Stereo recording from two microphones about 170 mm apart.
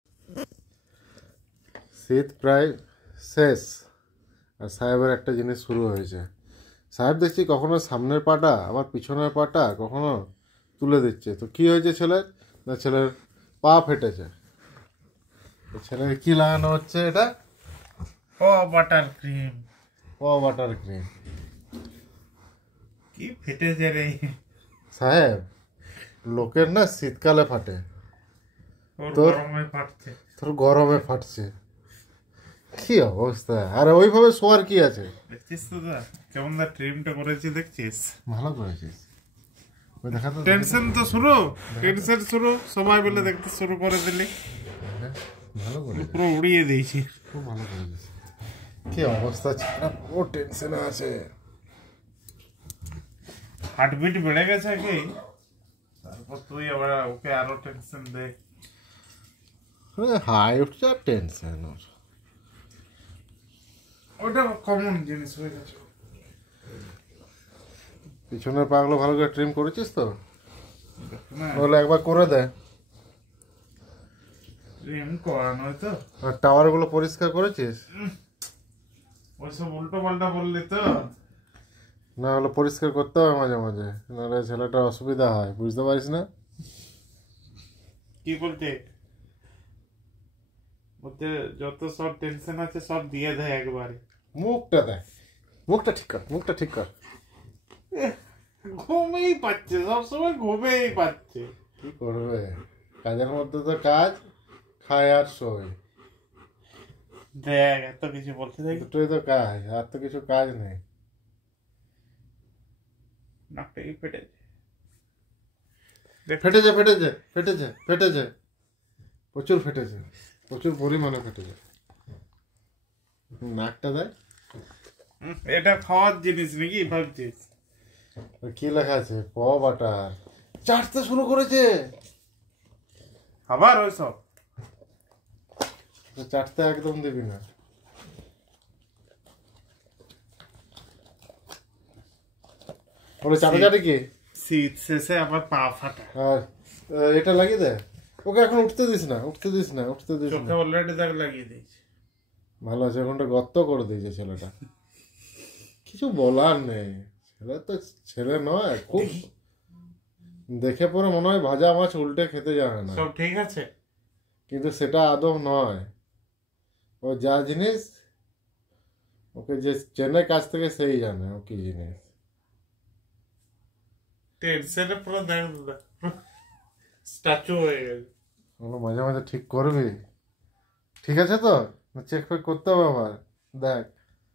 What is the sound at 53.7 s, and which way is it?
Speech, 50° right (ahead or behind).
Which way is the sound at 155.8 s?
40° left (ahead or behind).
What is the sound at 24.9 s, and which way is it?
Speech, 25° left (ahead or behind).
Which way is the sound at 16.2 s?
20° left (ahead or behind).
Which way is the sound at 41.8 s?
50° right (ahead or behind).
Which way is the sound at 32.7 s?
20° left (ahead or behind).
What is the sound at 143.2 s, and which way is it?
Speech, 45° left (ahead or behind).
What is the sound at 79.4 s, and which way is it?
Speech, 20° right (ahead or behind).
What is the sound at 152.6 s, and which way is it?
Speech, 40° left (ahead or behind).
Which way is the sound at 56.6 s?
30° right (ahead or behind).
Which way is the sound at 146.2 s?
45° left (ahead or behind).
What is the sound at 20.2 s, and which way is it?
Speech, 25° left (ahead or behind).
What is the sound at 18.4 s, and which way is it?
Speech, 70° right (ahead or behind).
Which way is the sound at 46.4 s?
50° right (ahead or behind).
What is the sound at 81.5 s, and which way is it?
Speech, 25° left (ahead or behind).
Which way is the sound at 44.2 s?
45° left (ahead or behind).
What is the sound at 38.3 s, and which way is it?
Speech, 20° left (ahead or behind).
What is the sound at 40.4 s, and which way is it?
Speech, 50° right (ahead or behind).